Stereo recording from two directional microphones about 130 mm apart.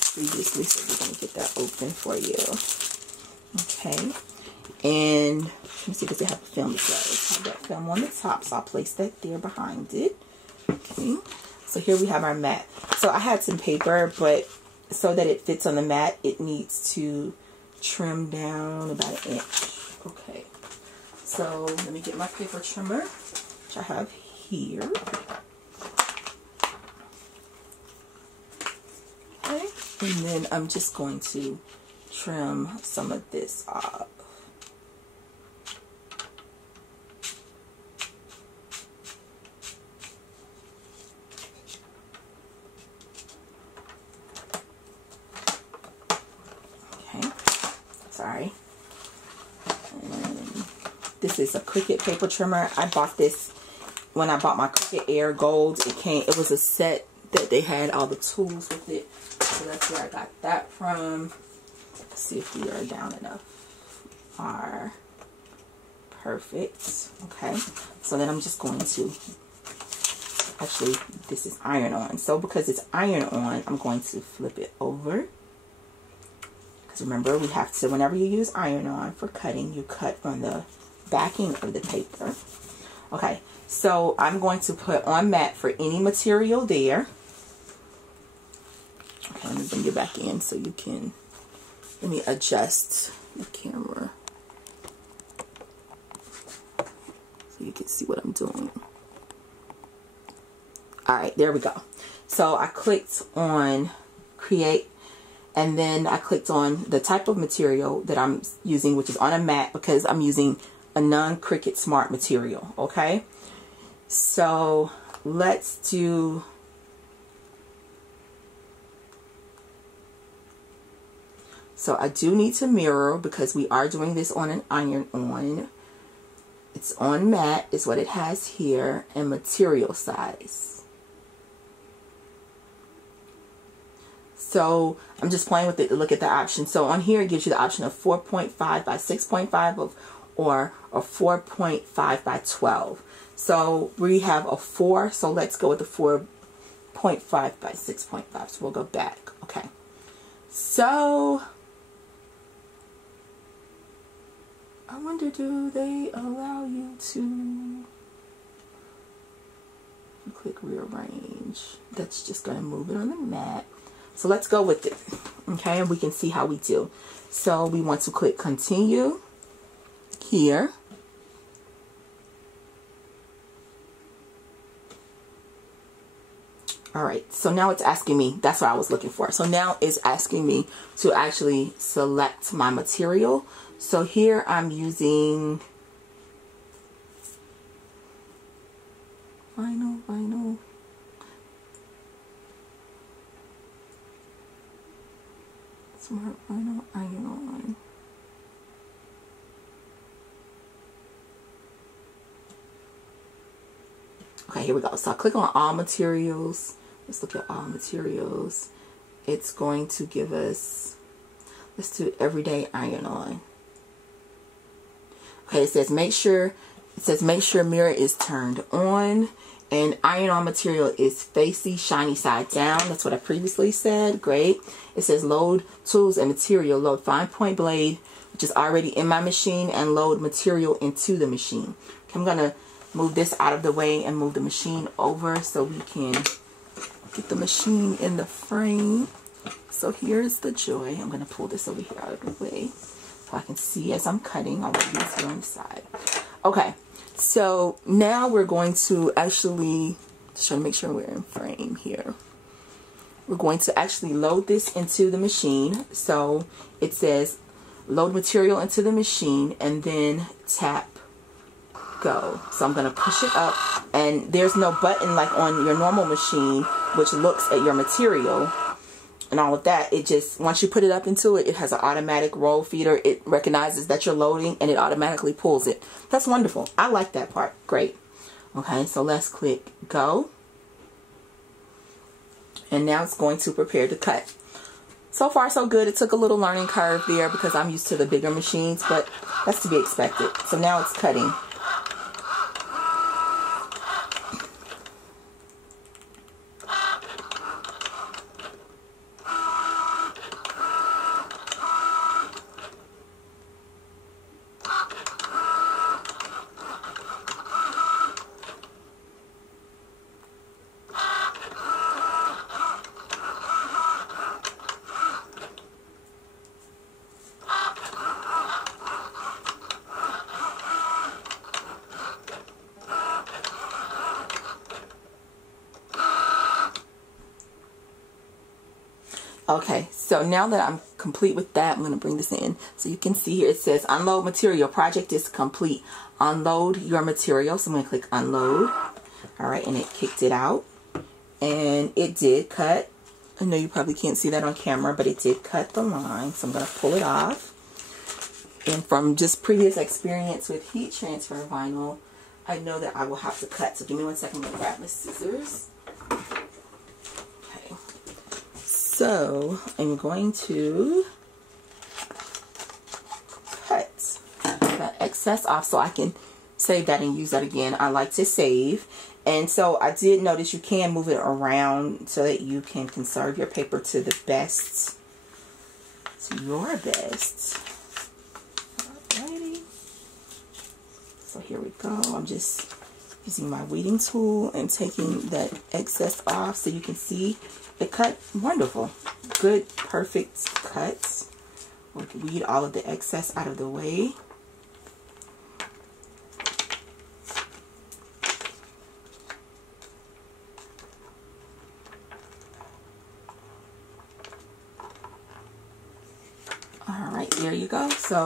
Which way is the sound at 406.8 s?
10° right (ahead or behind).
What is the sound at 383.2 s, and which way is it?
Speech, 20° right (ahead or behind).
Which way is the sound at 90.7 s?
15° right (ahead or behind).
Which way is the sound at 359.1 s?
25° right (ahead or behind).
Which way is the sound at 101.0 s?
25° right (ahead or behind).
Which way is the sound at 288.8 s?
10° left (ahead or behind).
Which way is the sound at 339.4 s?
15° right (ahead or behind).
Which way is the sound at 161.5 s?
10° right (ahead or behind).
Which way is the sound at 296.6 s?
10° left (ahead or behind).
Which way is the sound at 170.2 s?
15° right (ahead or behind).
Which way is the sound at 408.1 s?
10° right (ahead or behind).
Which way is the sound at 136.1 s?
15° right (ahead or behind).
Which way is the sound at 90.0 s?
15° right (ahead or behind).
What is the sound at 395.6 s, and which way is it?
Tick-tock, 5° left (ahead or behind).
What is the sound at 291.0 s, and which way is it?
Speech, 10° right (ahead or behind).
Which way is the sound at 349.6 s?
5° right (ahead or behind).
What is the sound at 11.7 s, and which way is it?
Speech, 15° right (ahead or behind).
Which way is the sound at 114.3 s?
10° right (ahead or behind).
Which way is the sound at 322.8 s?
10° left (ahead or behind).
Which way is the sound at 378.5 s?
5° right (ahead or behind).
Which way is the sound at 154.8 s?
10° right (ahead or behind).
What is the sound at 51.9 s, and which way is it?
Speech, 15° right (ahead or behind).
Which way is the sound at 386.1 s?
Centre (ahead or behind).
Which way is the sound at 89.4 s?
5° left (ahead or behind).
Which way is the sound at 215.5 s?
5° right (ahead or behind).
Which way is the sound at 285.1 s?
15° right (ahead or behind).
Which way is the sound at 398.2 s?
5° left (ahead or behind).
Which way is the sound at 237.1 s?
5° right (ahead or behind).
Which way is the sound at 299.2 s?
10° left (ahead or behind).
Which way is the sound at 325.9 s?
5° left (ahead or behind).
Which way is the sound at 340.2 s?
15° right (ahead or behind).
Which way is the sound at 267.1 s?
5° left (ahead or behind).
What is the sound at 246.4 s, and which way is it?
Speech, 10° right (ahead or behind).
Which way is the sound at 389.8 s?
15° right (ahead or behind).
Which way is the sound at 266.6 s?
10° left (ahead or behind).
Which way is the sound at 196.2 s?
Centre (ahead or behind).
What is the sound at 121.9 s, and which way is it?
Speech, 5° right (ahead or behind).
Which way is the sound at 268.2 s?
5° left (ahead or behind).